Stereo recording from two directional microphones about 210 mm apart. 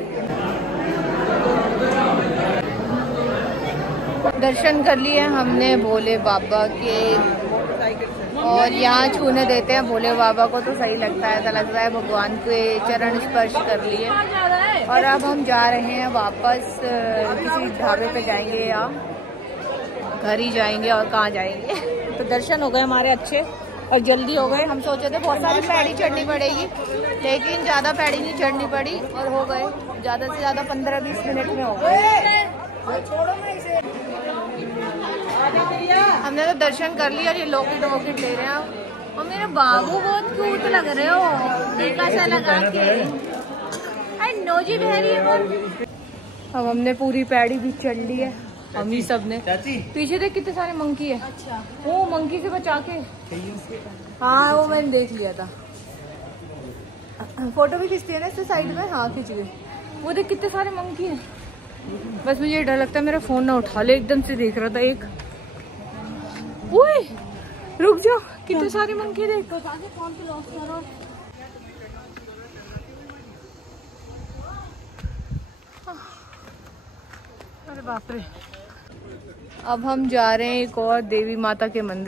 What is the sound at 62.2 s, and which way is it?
Speech, 5° right (ahead or behind).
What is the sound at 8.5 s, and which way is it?
A woman's voice, centre (ahead or behind).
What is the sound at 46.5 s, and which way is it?
A woman's voice, 5° left (ahead or behind).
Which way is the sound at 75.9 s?
15° right (ahead or behind).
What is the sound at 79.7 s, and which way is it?
Speech, centre (ahead or behind).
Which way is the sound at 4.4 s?
5° left (ahead or behind).